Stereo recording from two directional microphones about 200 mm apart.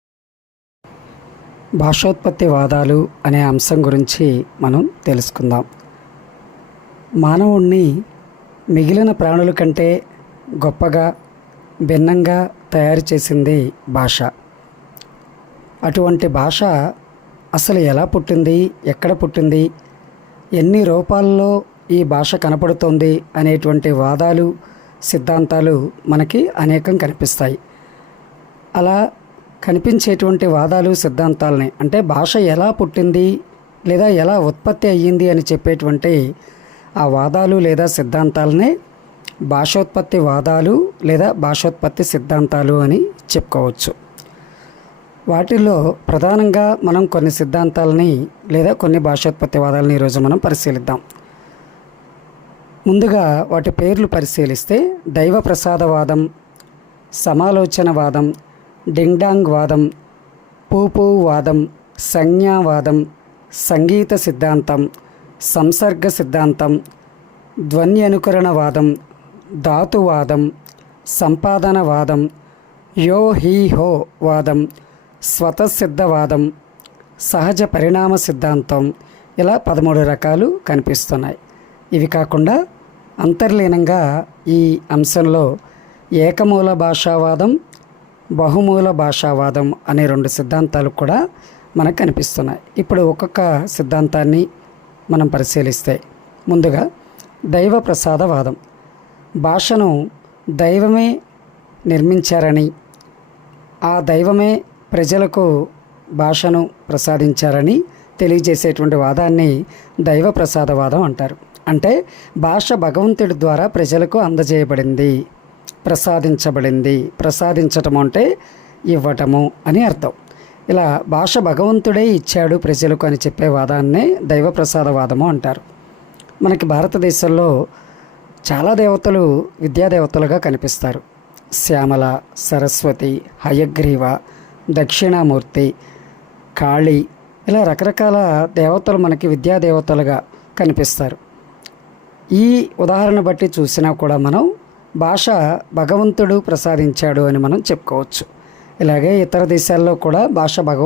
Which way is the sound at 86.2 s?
35° left (ahead or behind).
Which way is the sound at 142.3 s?
40° left (ahead or behind).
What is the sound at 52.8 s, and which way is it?
Speech, 35° left (ahead or behind).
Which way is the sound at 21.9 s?
40° left (ahead or behind).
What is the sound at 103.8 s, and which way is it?
A man's voice, 40° left (ahead or behind).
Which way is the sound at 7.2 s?
35° left (ahead or behind).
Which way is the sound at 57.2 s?
35° left (ahead or behind).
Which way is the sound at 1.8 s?
40° left (ahead or behind).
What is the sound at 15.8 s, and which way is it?
Speech, 40° left (ahead or behind).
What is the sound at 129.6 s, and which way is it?
Speech, 40° left (ahead or behind).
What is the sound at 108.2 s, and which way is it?
Speech, 35° left (ahead or behind).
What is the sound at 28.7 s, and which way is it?
Speech, 40° left (ahead or behind).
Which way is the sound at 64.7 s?
35° left (ahead or behind).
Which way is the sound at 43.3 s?
40° left (ahead or behind).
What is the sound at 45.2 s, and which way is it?
Speech, 40° left (ahead or behind).